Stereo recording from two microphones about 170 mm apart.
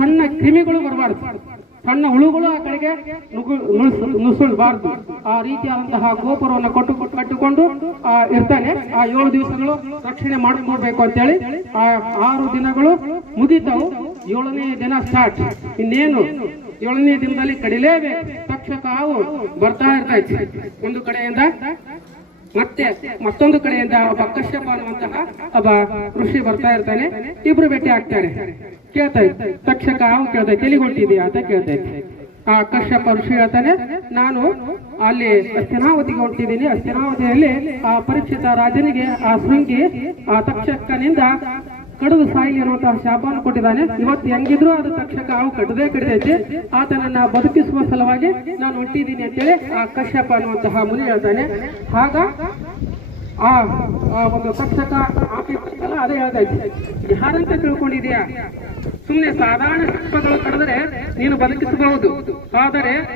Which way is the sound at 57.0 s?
70° left (ahead or behind).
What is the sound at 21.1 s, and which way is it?
A woman's voice, 60° right (ahead or behind).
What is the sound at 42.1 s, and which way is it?
Speech, 50° right (ahead or behind).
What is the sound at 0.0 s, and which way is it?
A woman's voice, 45° right (ahead or behind).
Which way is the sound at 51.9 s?
25° right (ahead or behind).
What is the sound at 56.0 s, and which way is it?
Speech, 30° left (ahead or behind).